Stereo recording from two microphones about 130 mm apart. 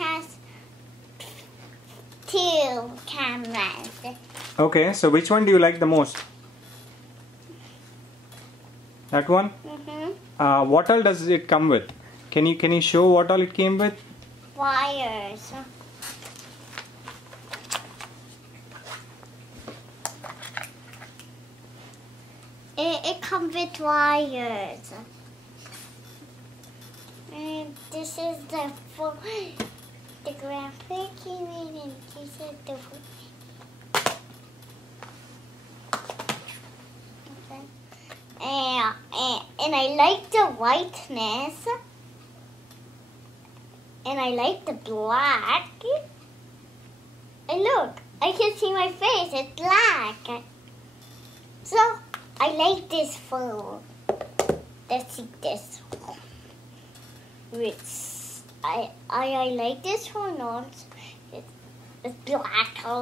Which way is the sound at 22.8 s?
Centre (ahead or behind).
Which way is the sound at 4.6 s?
25° left (ahead or behind).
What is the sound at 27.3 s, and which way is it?
A child's voice, centre (ahead or behind).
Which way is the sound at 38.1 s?
Centre (ahead or behind).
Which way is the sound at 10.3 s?
25° left (ahead or behind).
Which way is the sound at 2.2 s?
Centre (ahead or behind).